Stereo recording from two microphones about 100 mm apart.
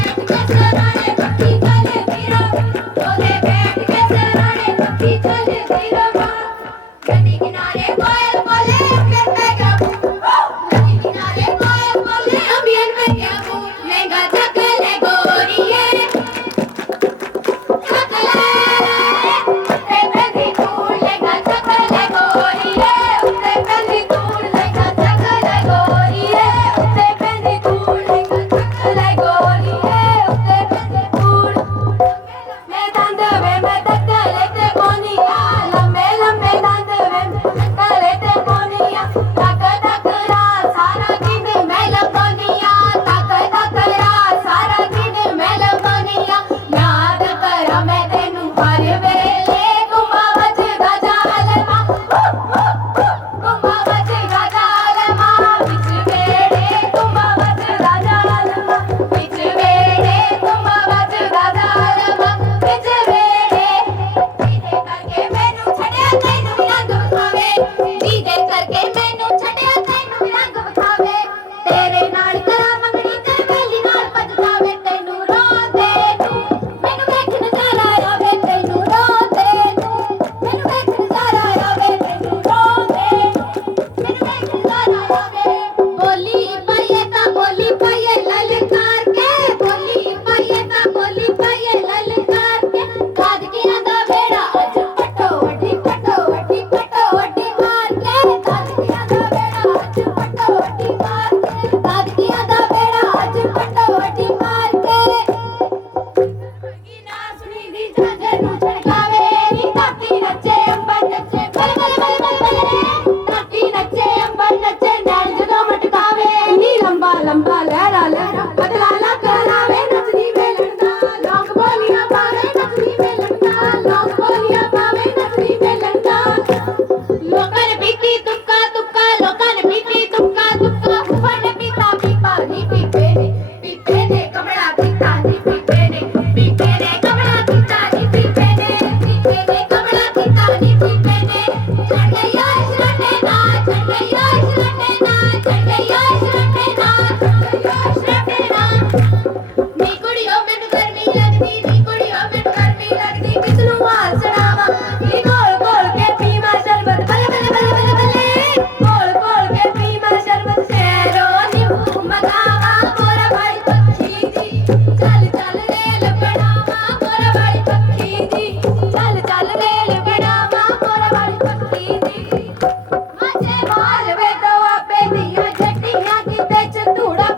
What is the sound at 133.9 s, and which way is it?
Music, 30° left (ahead or behind).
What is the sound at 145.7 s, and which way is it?
Music, 35° left (ahead or behind).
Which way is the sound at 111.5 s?
40° left (ahead or behind).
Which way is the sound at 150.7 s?
30° left (ahead or behind).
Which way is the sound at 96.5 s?
30° left (ahead or behind).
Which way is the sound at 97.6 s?
15° right (ahead or behind).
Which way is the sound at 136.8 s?
20° left (ahead or behind).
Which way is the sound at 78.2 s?
30° left (ahead or behind).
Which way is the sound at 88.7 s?
35° left (ahead or behind).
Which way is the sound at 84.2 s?
40° left (ahead or behind).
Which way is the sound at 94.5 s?
25° right (ahead or behind).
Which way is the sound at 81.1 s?
30° left (ahead or behind).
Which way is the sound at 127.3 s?
35° left (ahead or behind).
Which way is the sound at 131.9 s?
30° left (ahead or behind).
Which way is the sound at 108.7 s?
35° left (ahead or behind).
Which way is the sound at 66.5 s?
30° left (ahead or behind).